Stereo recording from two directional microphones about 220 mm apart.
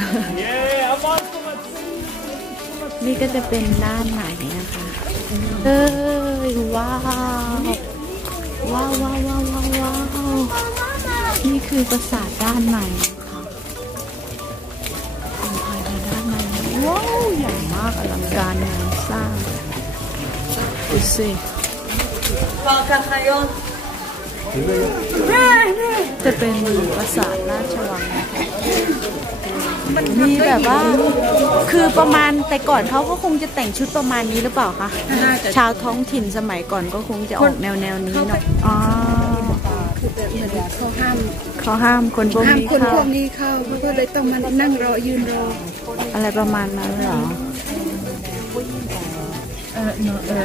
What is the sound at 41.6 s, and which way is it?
Speech, 10° left (ahead or behind).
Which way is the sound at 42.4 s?
40° right (ahead or behind).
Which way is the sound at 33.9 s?
5° left (ahead or behind).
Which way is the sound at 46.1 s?
10° left (ahead or behind).